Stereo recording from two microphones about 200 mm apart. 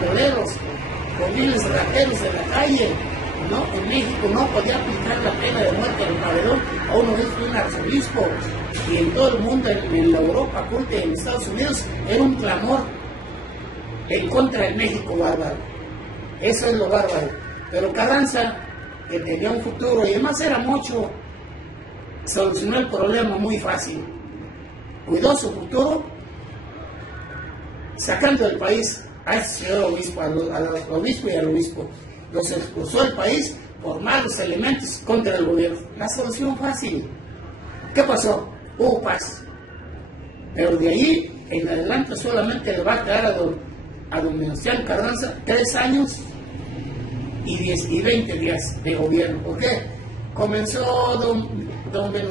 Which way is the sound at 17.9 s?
10° left (ahead or behind).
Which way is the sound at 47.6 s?
10° left (ahead or behind).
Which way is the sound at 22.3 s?
10° left (ahead or behind).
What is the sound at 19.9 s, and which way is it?
Speech, 10° left (ahead or behind).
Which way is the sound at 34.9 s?
10° left (ahead or behind).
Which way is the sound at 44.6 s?
10° left (ahead or behind).